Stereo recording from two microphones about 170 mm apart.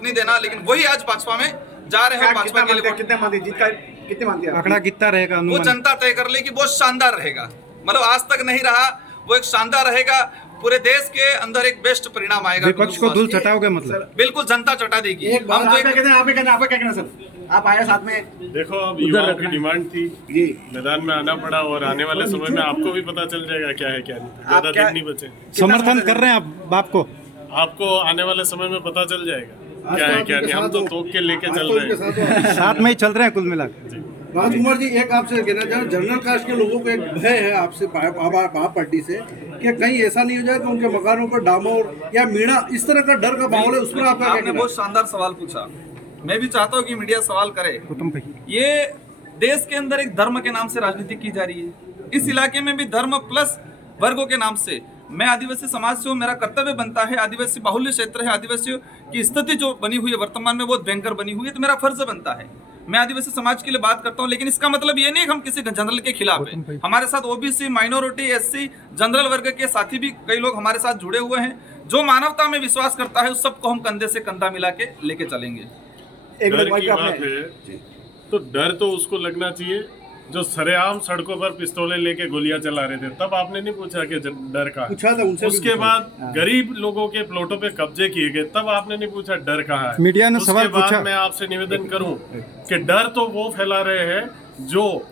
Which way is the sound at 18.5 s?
30° right (ahead or behind).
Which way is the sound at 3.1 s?
90° right.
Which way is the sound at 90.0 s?
25° right (ahead or behind).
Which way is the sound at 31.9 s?
65° right (ahead or behind).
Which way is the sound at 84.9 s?
60° right (ahead or behind).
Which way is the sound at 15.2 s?
60° right (ahead or behind).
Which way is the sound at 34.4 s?
70° right (ahead or behind).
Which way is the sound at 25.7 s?
50° right (ahead or behind).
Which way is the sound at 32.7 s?
20° right (ahead or behind).